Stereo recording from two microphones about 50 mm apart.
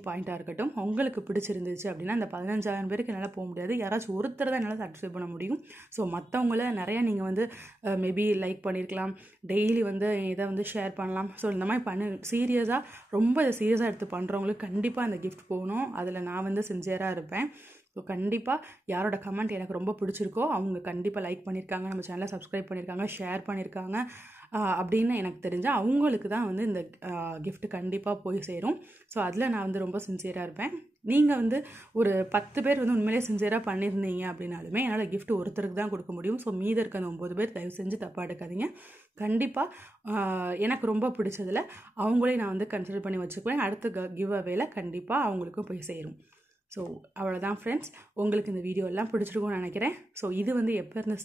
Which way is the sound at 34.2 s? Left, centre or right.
Right.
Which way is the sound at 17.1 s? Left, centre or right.
Right.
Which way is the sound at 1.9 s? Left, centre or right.
Right.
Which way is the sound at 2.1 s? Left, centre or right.
Right.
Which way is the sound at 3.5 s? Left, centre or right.
Right.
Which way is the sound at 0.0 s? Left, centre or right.
Right.